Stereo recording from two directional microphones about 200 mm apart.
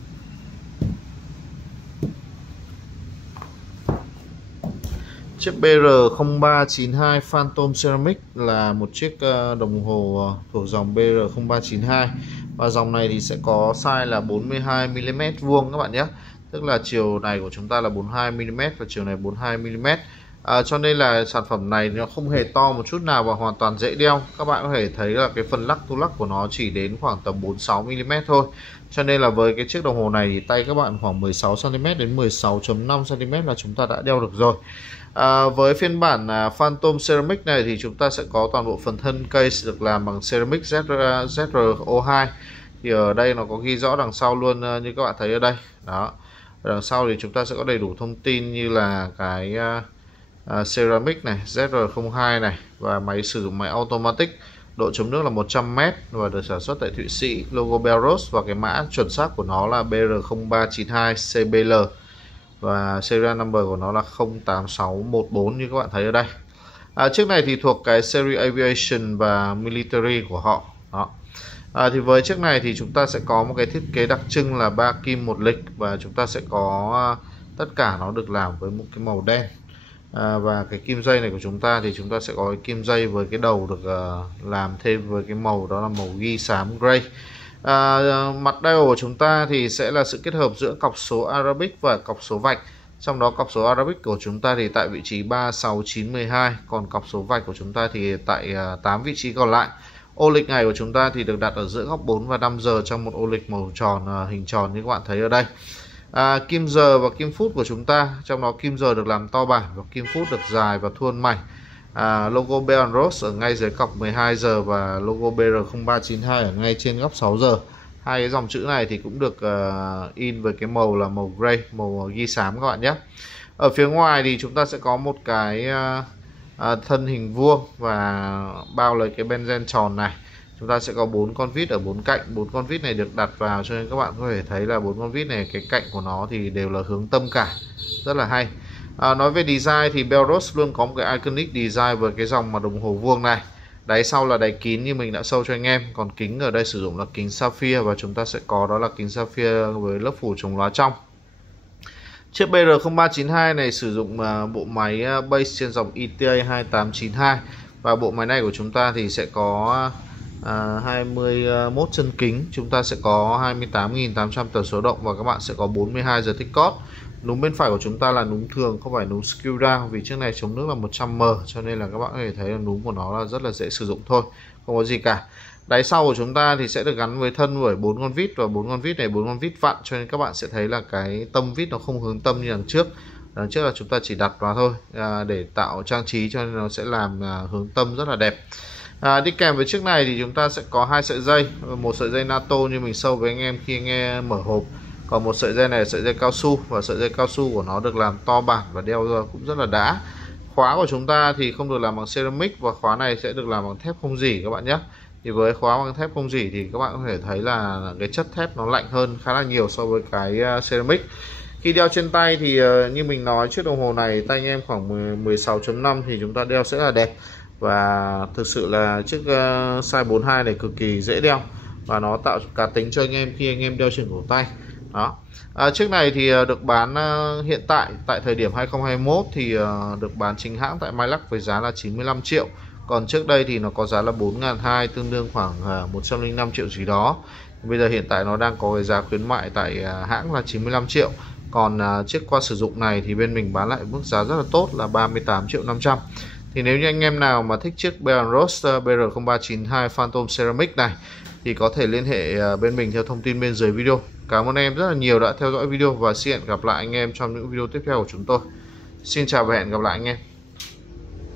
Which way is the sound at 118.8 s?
Centre (ahead or behind).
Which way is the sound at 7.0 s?
30° left (ahead or behind).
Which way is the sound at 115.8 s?
15° left (ahead or behind).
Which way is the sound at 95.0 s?
Centre (ahead or behind).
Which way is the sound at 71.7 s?
5° left (ahead or behind).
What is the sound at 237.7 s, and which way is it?
Speech, centre (ahead or behind).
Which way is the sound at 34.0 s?
10° left (ahead or behind).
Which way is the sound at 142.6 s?
Centre (ahead or behind).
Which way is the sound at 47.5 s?
Centre (ahead or behind).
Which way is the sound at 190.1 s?
5° left (ahead or behind).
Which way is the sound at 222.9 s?
25° left (ahead or behind).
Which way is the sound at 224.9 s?
5° left (ahead or behind).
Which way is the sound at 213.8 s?
15° left (ahead or behind).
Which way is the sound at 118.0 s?
Centre (ahead or behind).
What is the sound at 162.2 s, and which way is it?
Speech, 5° left (ahead or behind).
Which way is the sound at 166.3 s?
Centre (ahead or behind).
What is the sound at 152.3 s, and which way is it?
Speech, centre (ahead or behind).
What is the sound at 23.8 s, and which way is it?
Speech, 5° left (ahead or behind).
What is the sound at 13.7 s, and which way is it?
Speech, 10° left (ahead or behind).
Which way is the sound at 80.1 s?
20° left (ahead or behind).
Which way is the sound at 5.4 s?
5° right (ahead or behind).